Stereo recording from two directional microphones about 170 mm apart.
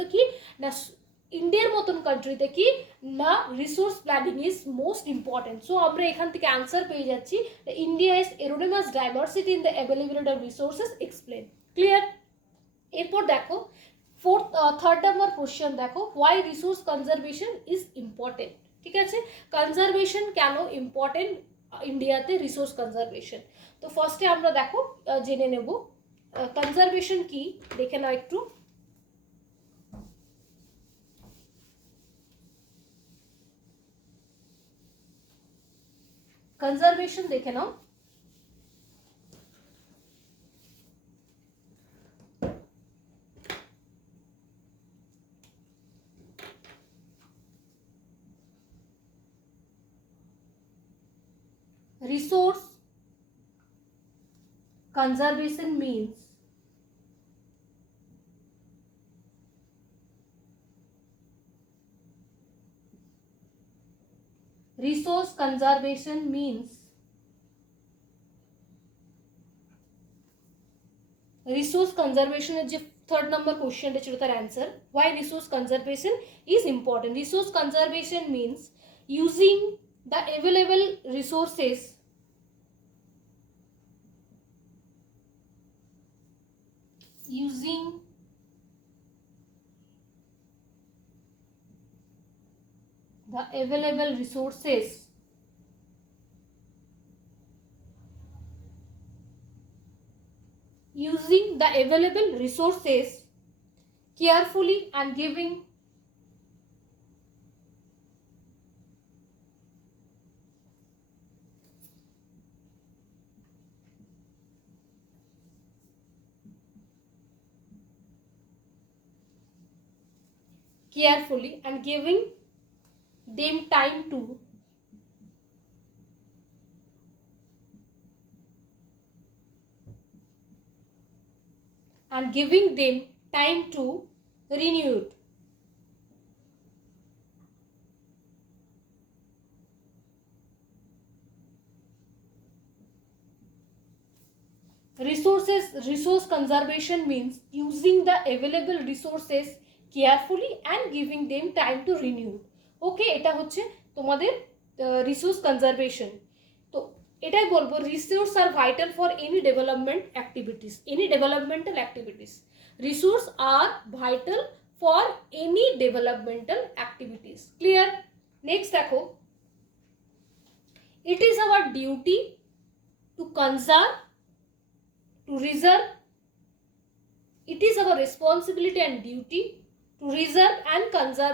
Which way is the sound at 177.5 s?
40° right (ahead or behind).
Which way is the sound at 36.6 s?
15° right (ahead or behind).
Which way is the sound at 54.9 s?
15° right (ahead or behind).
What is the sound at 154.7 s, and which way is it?
A woman's voice, 50° right (ahead or behind).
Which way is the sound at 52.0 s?
20° right (ahead or behind).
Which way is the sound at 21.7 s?
40° right (ahead or behind).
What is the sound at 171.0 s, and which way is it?
A woman's voice, 35° right (ahead or behind).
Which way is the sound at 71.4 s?
40° right (ahead or behind).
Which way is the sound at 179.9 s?
45° right (ahead or behind).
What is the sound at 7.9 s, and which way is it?
A woman's voice, 40° right (ahead or behind).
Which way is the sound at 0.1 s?
35° right (ahead or behind).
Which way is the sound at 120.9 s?
30° right (ahead or behind).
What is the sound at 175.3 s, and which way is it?
A woman's voice, 45° right (ahead or behind).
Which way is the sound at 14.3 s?
35° right (ahead or behind).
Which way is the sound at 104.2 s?
45° right (ahead or behind).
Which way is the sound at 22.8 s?
45° right (ahead or behind).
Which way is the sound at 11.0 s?
40° right (ahead or behind).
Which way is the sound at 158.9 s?
45° right (ahead or behind).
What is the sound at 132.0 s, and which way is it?
A woman's voice, 30° right (ahead or behind).